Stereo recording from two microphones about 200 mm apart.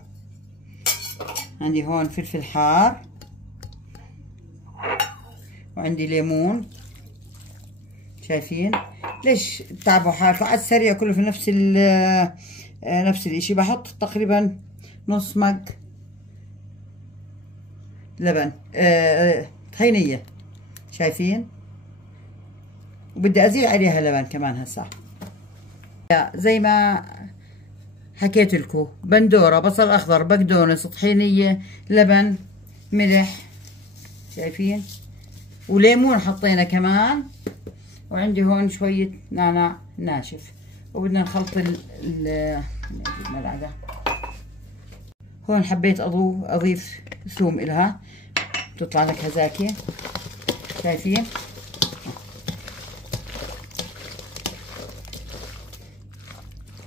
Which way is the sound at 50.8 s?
45° left (ahead or behind).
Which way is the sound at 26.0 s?
45° left (ahead or behind).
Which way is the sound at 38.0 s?
60° left (ahead or behind).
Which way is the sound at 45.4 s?
35° left (ahead or behind).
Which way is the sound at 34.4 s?
50° left (ahead or behind).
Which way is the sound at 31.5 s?
55° left (ahead or behind).